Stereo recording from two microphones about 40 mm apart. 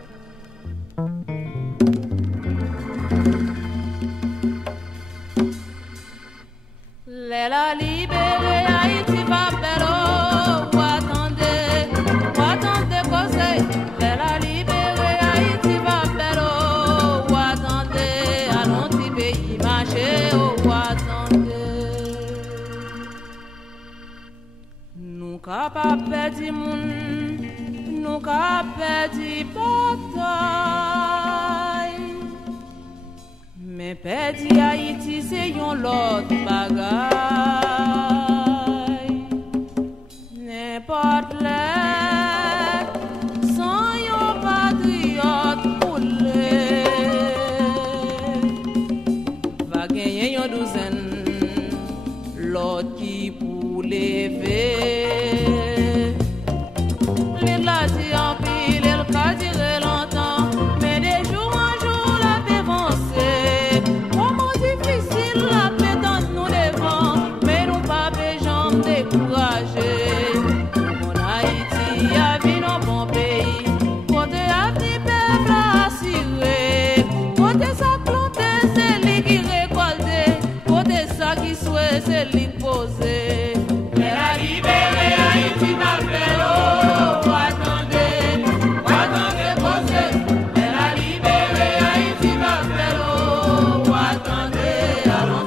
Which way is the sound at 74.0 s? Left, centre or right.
Centre.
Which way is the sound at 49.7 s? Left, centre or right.
Centre.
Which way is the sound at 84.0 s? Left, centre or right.
Centre.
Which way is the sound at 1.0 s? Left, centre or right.
Centre.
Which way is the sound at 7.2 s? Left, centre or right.
Centre.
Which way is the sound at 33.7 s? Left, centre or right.
Centre.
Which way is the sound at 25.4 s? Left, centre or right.
Centre.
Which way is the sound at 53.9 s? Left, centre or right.
Centre.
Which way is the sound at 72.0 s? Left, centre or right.
Centre.